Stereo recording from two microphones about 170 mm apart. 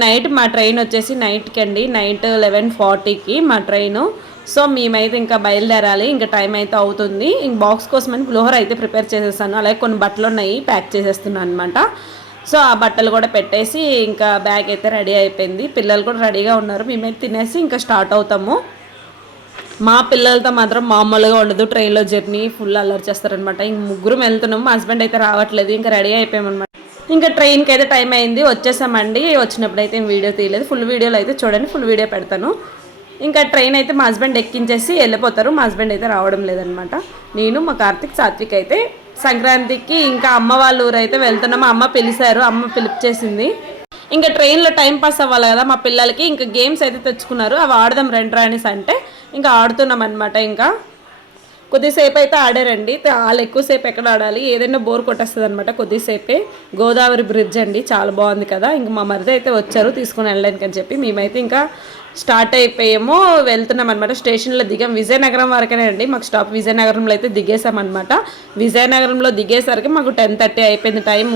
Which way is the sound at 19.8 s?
30° right (ahead or behind).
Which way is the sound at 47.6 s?
30° right (ahead or behind).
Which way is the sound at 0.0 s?
30° right (ahead or behind).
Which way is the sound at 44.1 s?
35° right (ahead or behind).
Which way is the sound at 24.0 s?
30° right (ahead or behind).